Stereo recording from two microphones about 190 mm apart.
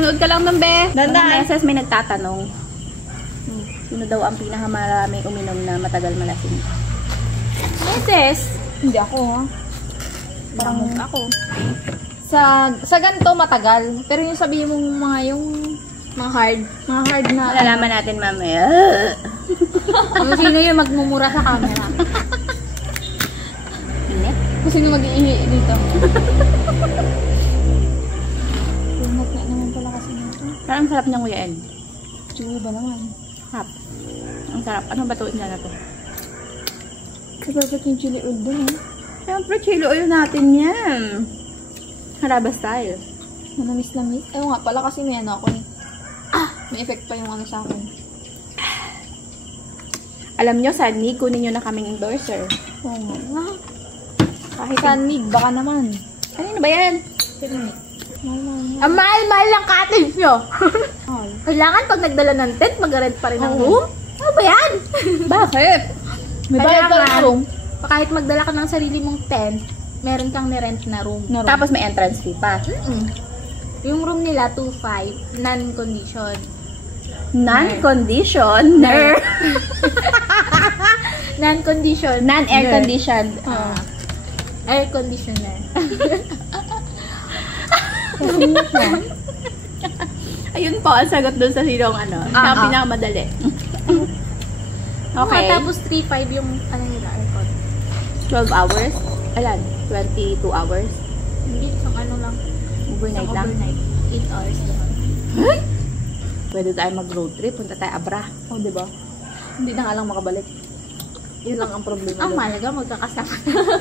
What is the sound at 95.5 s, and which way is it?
Speech, 15° left (ahead or behind).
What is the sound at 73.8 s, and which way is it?
Speech, 15° left (ahead or behind).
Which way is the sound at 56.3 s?
10° right (ahead or behind).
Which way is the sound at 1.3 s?
10° right (ahead or behind).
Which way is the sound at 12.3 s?
25° left (ahead or behind).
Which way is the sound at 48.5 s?
10° right (ahead or behind).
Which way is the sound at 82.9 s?
5° right (ahead or behind).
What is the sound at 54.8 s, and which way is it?
Speech, 25° left (ahead or behind).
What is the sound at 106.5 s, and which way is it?
Speech, 10° right (ahead or behind).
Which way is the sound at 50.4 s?
10° right (ahead or behind).